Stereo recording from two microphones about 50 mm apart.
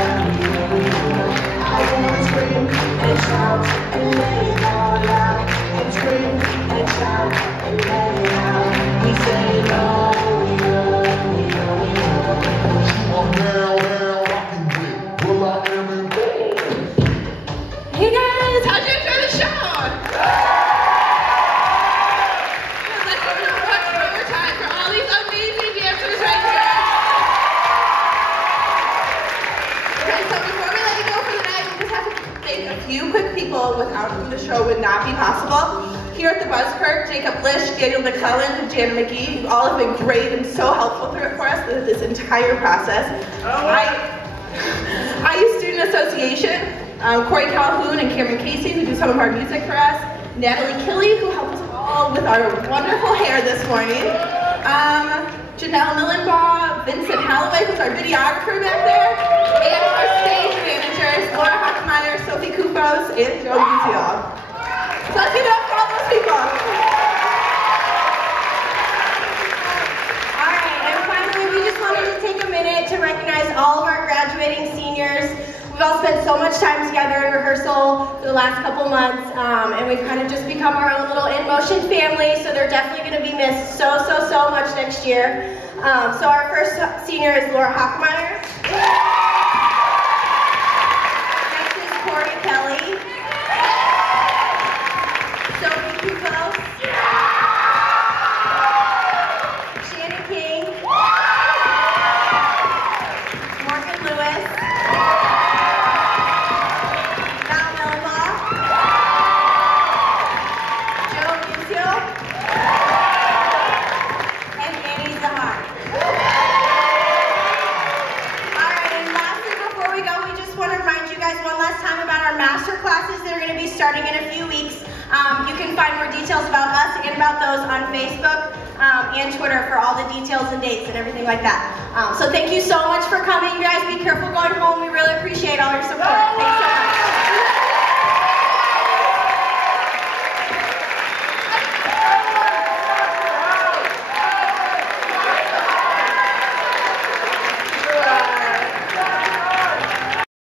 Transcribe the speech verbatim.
Without whom the show would not be possible. Here at the Buzzkirk, Jacob Lish, Daniel McClellan, and Jana McGee, you all have been great and so helpful through it for us through this entire process. I, I use Student Association, um, Corey Calhoun and Cameron Casey, who do some of our music for us, Natalie Killey, who helped us all with our wonderful hair this morning, um, Janelle Millenbaugh, Vincent Holloway, who's our videographer back there, and our stage managers, Laura Hockmeyer, Sophie Kupos, and Joe Guzio. So let's give it up for all those people. All right, and finally, we just wanted to take a minute to recognize all of our graduating seniors. We've all spent so much time together in rehearsal for the last couple months, um, and we've kind of just become our own little InMotion family, so they're definitely going to be missed so, so, so much next year. Um, so our first senior is Laura Hockmeyer. Next is Corey Kelly. Sophie Kupos. Shannon King. Morgan Lewis. Starting in a few weeks. Um, you can find more details about us and about those on Facebook um, and Twitter for all the details and dates and everything like that. Um, so thank you so much for coming, you guys. Be careful going home. We really appreciate all your support. Thanks so much.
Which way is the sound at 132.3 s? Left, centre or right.
Left.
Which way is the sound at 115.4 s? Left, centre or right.
Centre.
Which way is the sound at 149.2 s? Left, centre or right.
Centre.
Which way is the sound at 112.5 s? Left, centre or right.
Centre.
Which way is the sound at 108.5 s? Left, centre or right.
Centre.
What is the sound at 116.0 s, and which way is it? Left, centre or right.
Crowd, centre.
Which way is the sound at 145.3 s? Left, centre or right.
Centre.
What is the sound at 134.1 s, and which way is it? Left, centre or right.
Speech, right.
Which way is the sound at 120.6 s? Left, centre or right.
Centre.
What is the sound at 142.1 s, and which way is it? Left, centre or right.
Applause, centre.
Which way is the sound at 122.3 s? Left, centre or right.
Left.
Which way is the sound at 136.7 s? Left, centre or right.
Centre.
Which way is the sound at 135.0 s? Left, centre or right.
Centre.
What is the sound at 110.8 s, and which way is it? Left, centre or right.
Music, centre.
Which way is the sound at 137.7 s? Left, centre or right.
Centre.